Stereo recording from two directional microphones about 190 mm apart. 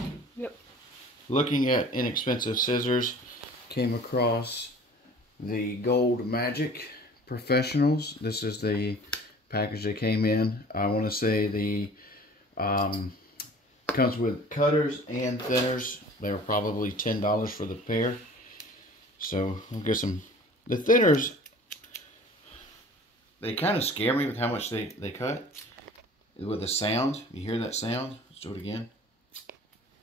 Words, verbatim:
Yep. Looking at inexpensive scissors, came across the Gold Magic Professionals. This is the package they came in. I want to say the um, comes with cutters and thinners. They were probably ten dollars for the pair. So I'll get some. The thinners, they kind of scare me with how much they, they cut. With the sound, you hear that sound? Let's do it again.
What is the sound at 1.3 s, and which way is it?
Speech, 45° left (ahead or behind).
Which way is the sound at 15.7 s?
45° left (ahead or behind).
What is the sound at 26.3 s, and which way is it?
Speech, 35° left (ahead or behind).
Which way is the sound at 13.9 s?
50° left (ahead or behind).